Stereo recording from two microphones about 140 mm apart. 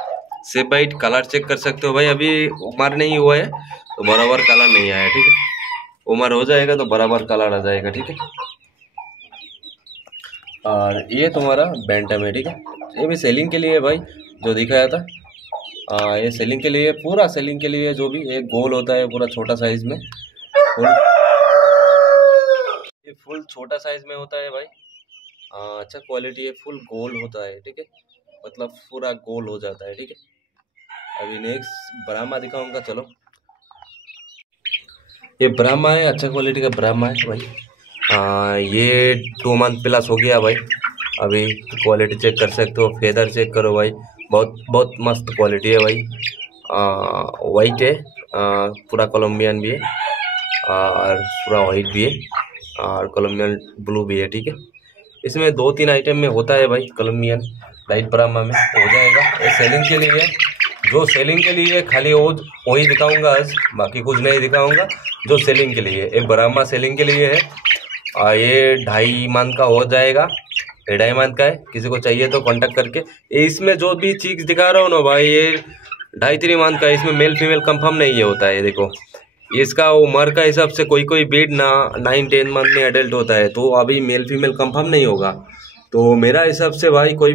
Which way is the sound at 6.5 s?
15° left (ahead or behind).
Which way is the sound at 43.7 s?
15° left (ahead or behind).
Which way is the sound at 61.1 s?
20° left (ahead or behind).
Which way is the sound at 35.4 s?
30° left (ahead or behind).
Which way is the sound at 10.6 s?
45° left (ahead or behind).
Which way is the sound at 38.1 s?
20° left (ahead or behind).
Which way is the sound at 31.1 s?
30° left (ahead or behind).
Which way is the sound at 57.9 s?
25° left (ahead or behind).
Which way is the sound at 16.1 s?
35° left (ahead or behind).